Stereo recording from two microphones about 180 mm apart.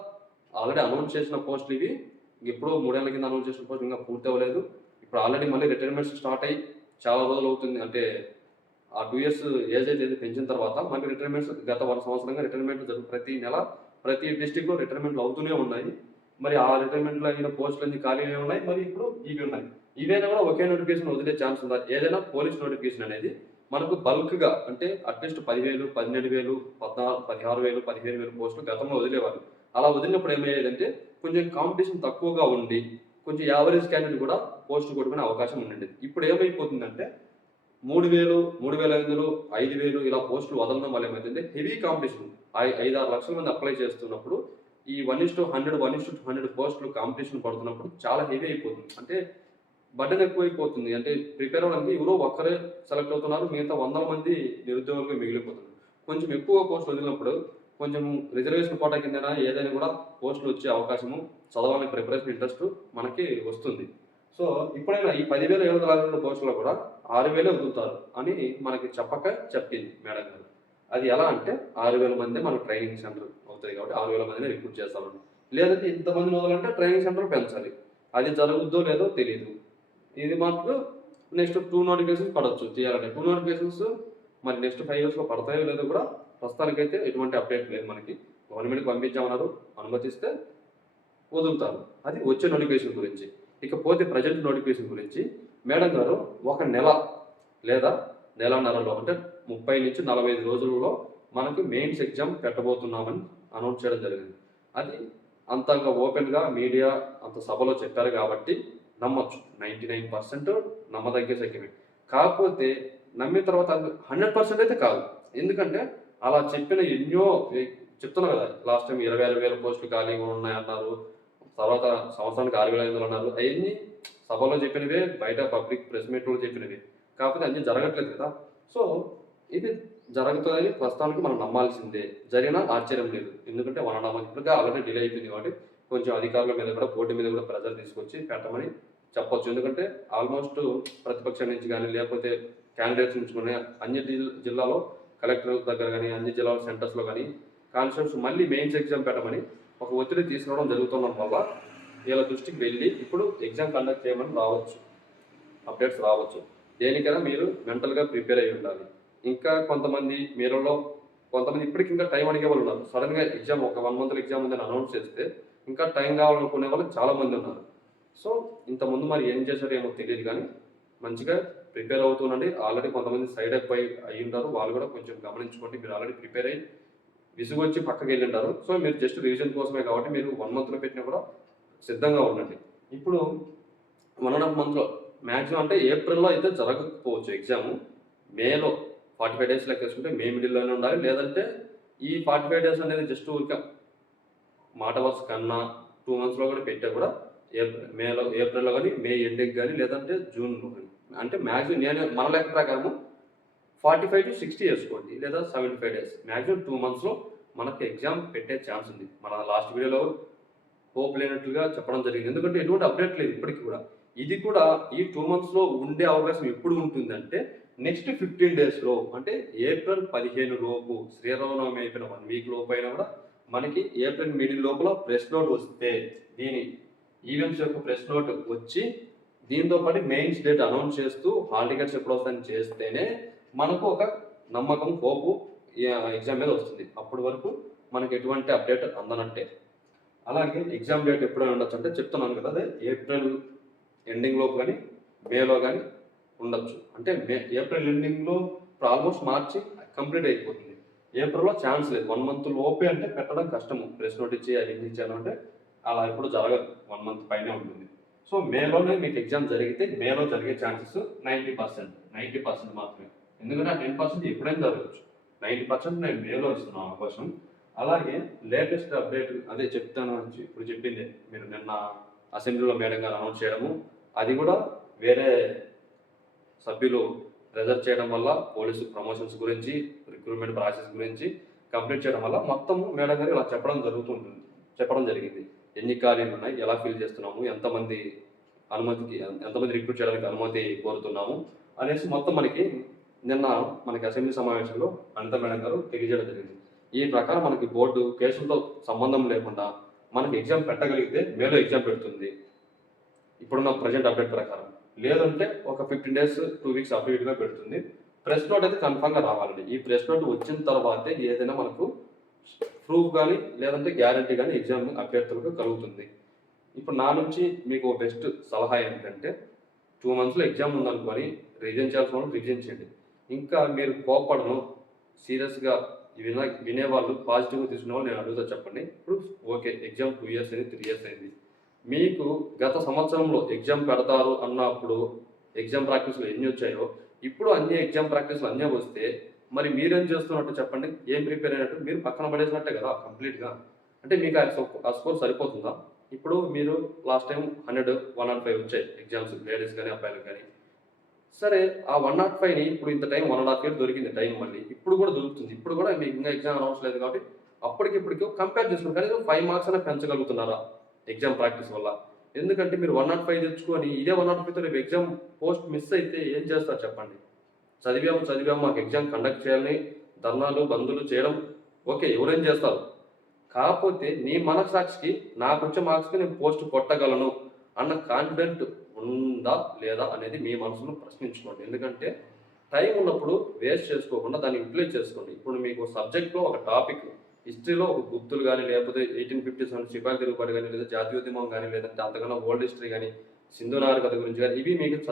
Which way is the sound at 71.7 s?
15° right (ahead or behind).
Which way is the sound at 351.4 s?
10° right (ahead or behind).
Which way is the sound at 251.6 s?
15° right (ahead or behind).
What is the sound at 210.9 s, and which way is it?
Speech, 10° right (ahead or behind).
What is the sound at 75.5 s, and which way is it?
A man's voice, 20° right (ahead or behind).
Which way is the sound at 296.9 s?
25° right (ahead or behind).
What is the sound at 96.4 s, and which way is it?
Speech, 20° right (ahead or behind).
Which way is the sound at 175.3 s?
15° right (ahead or behind).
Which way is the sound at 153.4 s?
15° right (ahead or behind).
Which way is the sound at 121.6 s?
15° right (ahead or behind).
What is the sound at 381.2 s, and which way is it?
Speech, 10° right (ahead or behind).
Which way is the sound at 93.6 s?
10° right (ahead or behind).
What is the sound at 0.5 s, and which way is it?
Speech, 15° right (ahead or behind).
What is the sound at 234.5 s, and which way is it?
Speech, 15° right (ahead or behind).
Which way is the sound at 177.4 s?
10° right (ahead or behind).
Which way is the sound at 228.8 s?
20° right (ahead or behind).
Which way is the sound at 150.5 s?
20° right (ahead or behind).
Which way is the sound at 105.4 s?
15° right (ahead or behind).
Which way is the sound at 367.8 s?
10° right (ahead or behind).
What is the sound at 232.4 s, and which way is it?
Speech, 20° right (ahead or behind).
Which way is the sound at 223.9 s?
20° right (ahead or behind).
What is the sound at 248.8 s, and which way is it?
Speech, 15° right (ahead or behind).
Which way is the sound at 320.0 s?
10° right (ahead or behind).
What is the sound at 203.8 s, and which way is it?
A man's voice, 10° right (ahead or behind).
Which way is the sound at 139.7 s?
15° right (ahead or behind).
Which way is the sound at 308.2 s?
20° right (ahead or behind).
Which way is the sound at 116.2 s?
15° right (ahead or behind).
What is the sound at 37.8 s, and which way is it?
A man's voice, 20° right (ahead or behind).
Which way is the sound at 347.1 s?
10° right (ahead or behind).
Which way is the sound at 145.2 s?
15° right (ahead or behind).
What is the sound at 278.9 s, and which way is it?
A man's voice, 10° right (ahead or behind).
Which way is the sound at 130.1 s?
20° right (ahead or behind).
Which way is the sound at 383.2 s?
10° right (ahead or behind).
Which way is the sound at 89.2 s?
15° right (ahead or behind).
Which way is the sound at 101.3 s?
15° right (ahead or behind).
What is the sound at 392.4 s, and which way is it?
Speech, 10° right (ahead or behind).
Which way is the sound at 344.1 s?
10° right (ahead or behind).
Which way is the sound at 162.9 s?
15° right (ahead or behind).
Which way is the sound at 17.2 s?
15° right (ahead or behind).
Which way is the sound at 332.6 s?
10° right (ahead or behind).